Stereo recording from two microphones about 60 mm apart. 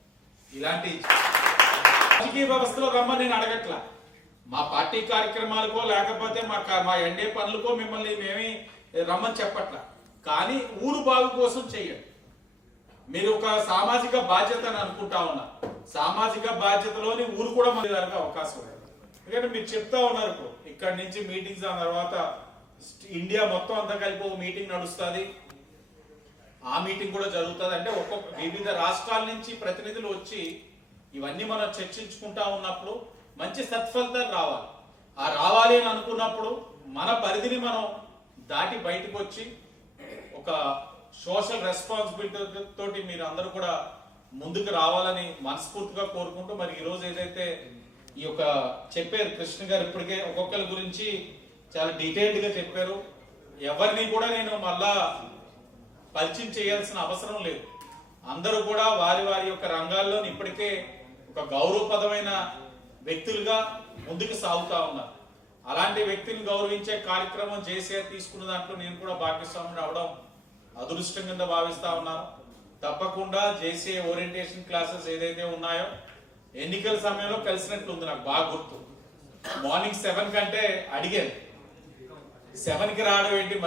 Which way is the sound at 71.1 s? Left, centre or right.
Centre.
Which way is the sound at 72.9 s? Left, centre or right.
Centre.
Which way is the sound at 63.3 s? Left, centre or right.
Centre.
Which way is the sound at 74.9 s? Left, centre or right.
Right.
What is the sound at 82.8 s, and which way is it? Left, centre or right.
Speech, centre.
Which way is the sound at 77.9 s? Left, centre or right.
Left.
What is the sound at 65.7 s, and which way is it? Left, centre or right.
Speech, centre.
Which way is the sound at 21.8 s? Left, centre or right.
Left.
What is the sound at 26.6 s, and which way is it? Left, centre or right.
A man's voice, centre.